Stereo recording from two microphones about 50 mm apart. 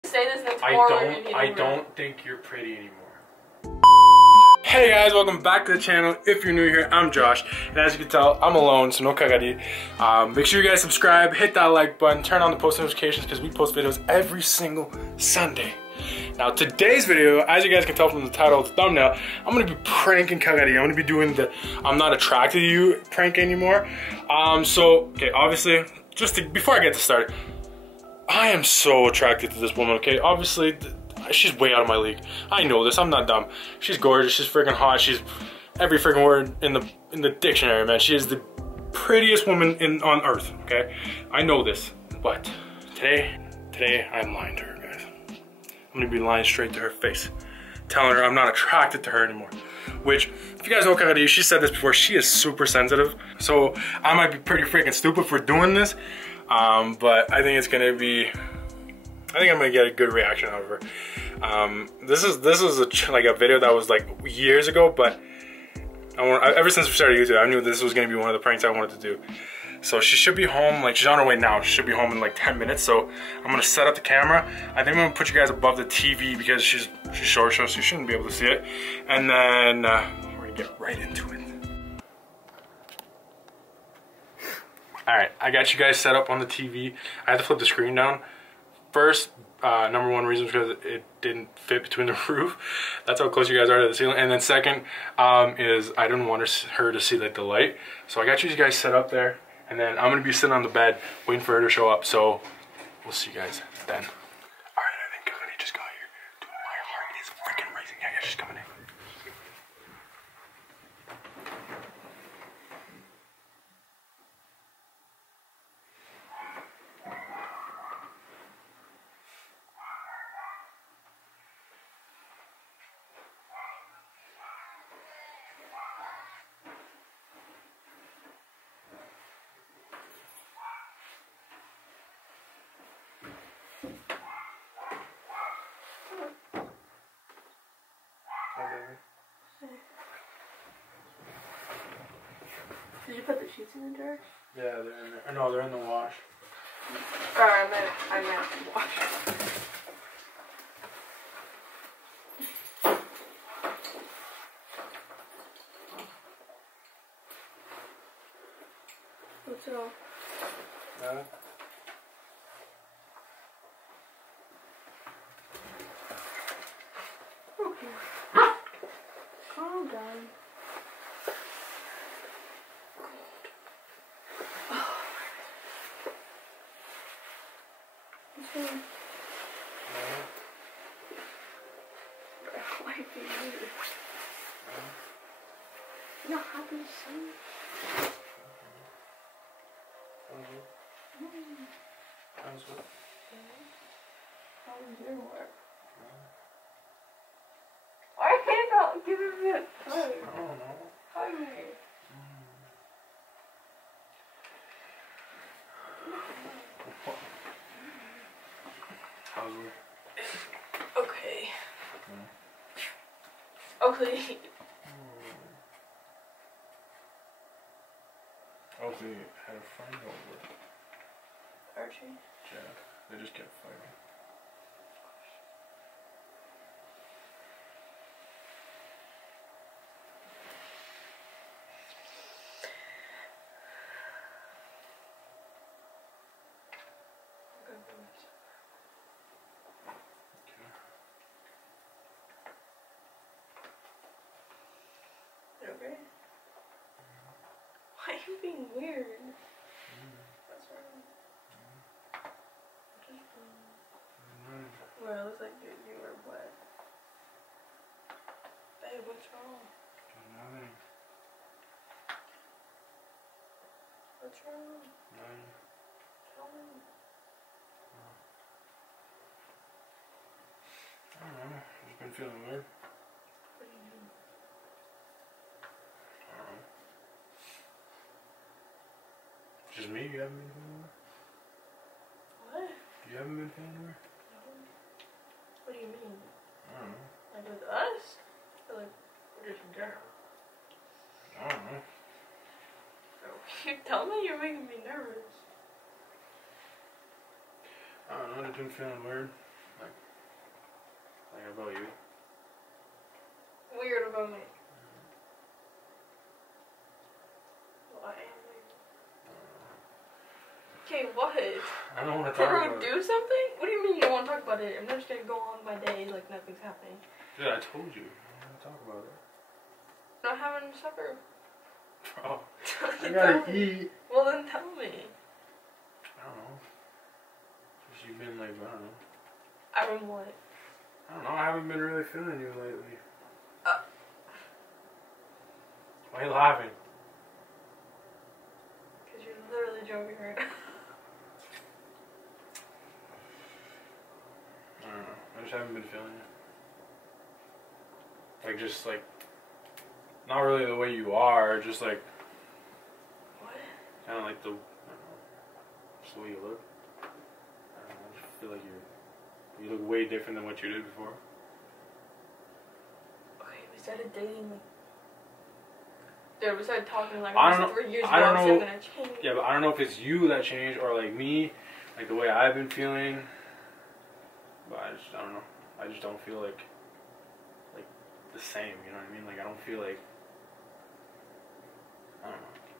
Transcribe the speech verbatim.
Say this next I don't, I don't think you're pretty anymore. Hey guys, welcome back to the channel. If you're new here, I'm Josh, and as you can tell, I'm alone, so no kagari. Um, make sure you guys subscribe, hit that like button, turn on the post notifications because we post videos every single Sunday. Now today's video, as you guys can tell from the title of the thumbnail, I'm gonna be pranking kagari. I'm gonna be doing the I'm not attracted to you prank anymore. Um, so, okay, obviously, just to, before I get to start, I am so attracted to this woman, okay? Obviously, she's way out of my league. I know this, I'm not dumb. She's gorgeous, she's freaking hot, she's every freaking word in the in the dictionary, man. She is the prettiest woman in on earth, okay? I know this, but today, today I'm lying to her, guys. I'm gonna be lying straight to her face, telling her I'm not attracted to her anymore. Which, if you guys know Kagari, she said this before, she is super sensitive. So I might be pretty freaking stupid for doing this. Um, but I think it's gonna be, I think I'm gonna get a good reaction out of her. Um, this is this is a, like a video that was like years ago, but I want, I, ever since we started YouTube, I knew this was gonna be one of the pranks I wanted to do. So she should be home, like she's on her way now. She should be home in like ten minutes. So I'm gonna set up the camera. I think I'm gonna put you guys above the T V because she's she's short, so you shouldn't be able to see it. And then uh, we're gonna get right into it. Alright, I got you guys set up on the T V. I had to flip the screen down. First, uh, number one reason is because it didn't fit between the roof. That's how close you guys are to the ceiling. And then second um, is I didn't want her to see like the light. So I got you guys set up there. And then I'm going to be sitting on the bed waiting for her to show up. So we'll see you guys then. Alright, I think Kagari just got here. Dude, my heart is freaking racing. Yeah, yeah, she's coming in. Did you put the sheets in the drawer? Yeah, they're in there. No, they're in the wash. Oh, I meant, I meant wash. What's wrong? Uh, okay. Calm down. You're not happy to see me? Mm-hmm. Mm. How's it? How was your work? Why are you not giving me a phone? I don't know. Homie. How's it? Okay. Mm. Okay. Elsie had a friend over. Archie? Yeah, they just kept fighting. Okay. Why are you being weird? Mm. What's wrong? Mm. Mm. Well, it looks like you, you were wet. Babe, what's wrong? Nothing. What's wrong? Nothing. Tell me. I don't know. You've been feeling weird. What do you mean? Just me? You haven't been feeling weird? What? You haven't been feeling weird? No. What do you mean? I don't know. Like with us? Or like we're just girls? I don't know. You tell me, you're making me nervous. I don't know, I've been feeling weird. Like, like about you. Weird about me? Mm-hmm. Well, I am weird. Okay, what? I don't want to talk about it. Do something? What do you mean you don't want to talk about it? I'm just going to go on my day like nothing's happening. Yeah, I told you. I don't want to talk about it. Not having supper. Bro, I gotta eat. Well, then tell me. I don't know. Because you've been like, I don't know. I mean, what? I don't know. I haven't been really feeling you lately. Uh. Why are you laughing? Because you're literally joking right now. I don't know. I just haven't been feeling it. Like, just like. Not really the way you are, just like. What? Kind of like the. I don't know. Just the way you look. I don't know. I just feel like you're. You look way different than what you did before. Okay, we started dating like. Dude, we started talking like I don't know, three years ago. I don't know. Gonna change. Yeah, but I don't know if it's you that changed or like me, like the way I've been feeling. But I just I don't know. I just don't feel like. Like the same. You know what I mean? Like I don't feel like. I don't know.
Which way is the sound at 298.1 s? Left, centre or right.
Centre.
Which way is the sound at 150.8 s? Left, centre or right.
Right.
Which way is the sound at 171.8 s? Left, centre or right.
Right.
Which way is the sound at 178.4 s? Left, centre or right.
Right.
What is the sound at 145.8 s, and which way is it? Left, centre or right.
Speech, right.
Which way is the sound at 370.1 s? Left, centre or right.
Right.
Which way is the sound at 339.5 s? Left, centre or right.
Centre.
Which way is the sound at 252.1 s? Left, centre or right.
Centre.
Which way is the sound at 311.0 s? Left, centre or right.
Centre.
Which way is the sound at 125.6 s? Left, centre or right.
Right.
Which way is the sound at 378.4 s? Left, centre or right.
Right.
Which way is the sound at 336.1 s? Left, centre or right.
Centre.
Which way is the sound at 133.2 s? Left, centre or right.
Right.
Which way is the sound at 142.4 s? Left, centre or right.
Right.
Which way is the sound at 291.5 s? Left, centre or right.
Centre.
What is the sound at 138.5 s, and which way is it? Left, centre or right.
Dog, centre.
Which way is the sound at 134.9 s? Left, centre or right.
Right.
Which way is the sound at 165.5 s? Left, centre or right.
Right.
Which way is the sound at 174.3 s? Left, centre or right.
Right.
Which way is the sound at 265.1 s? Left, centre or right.
Centre.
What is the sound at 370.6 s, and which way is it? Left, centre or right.
Speech, centre.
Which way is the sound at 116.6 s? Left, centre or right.
Centre.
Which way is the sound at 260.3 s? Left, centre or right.
Centre.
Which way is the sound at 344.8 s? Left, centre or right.
Centre.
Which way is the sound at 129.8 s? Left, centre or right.
Right.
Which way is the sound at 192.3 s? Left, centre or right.
Centre.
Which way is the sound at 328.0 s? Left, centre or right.
Centre.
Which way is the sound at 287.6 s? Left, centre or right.
Centre.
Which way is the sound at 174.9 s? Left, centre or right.
Right.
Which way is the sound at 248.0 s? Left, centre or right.
Centre.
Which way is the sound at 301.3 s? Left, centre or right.
Centre.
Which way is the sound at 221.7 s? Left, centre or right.
Centre.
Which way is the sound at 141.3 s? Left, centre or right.
Right.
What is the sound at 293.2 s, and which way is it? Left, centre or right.
A woman's voice, centre.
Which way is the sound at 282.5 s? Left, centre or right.
Centre.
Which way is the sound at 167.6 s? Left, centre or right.
Centre.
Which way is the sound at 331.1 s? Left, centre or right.
Centre.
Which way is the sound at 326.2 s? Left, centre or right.
Centre.